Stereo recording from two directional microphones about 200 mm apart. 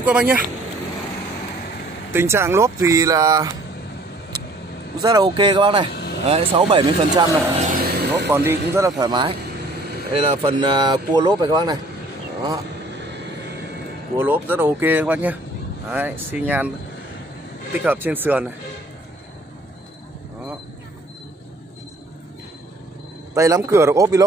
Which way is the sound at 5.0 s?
20° right (ahead or behind).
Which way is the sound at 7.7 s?
50° right (ahead or behind).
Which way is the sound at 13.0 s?
60° right (ahead or behind).